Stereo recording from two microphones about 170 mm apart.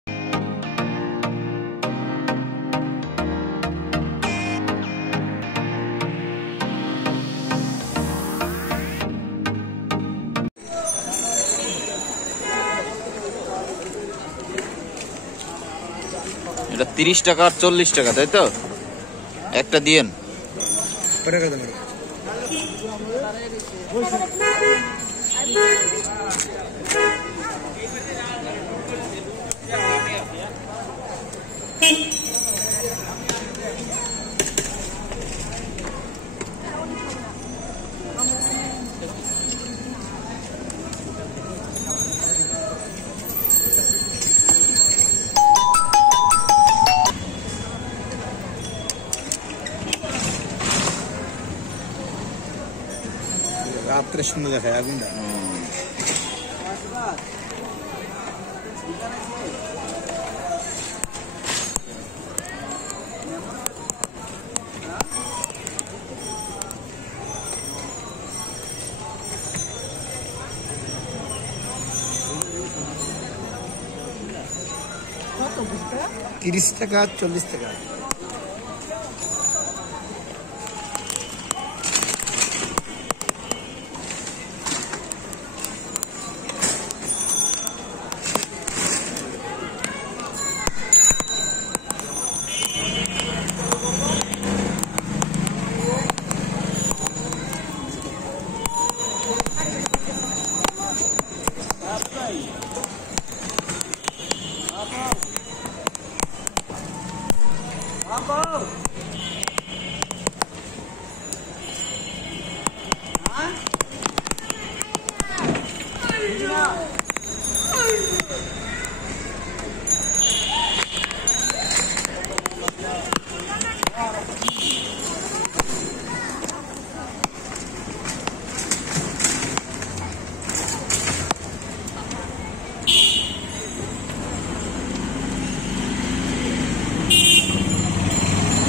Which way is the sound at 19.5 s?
Centre (ahead or behind).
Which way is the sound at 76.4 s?
60° right (ahead or behind).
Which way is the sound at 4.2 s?
Centre (ahead or behind).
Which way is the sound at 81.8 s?
30° right (ahead or behind).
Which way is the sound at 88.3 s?
15° right (ahead or behind).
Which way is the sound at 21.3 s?
75° right (ahead or behind).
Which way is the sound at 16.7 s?
Centre (ahead or behind).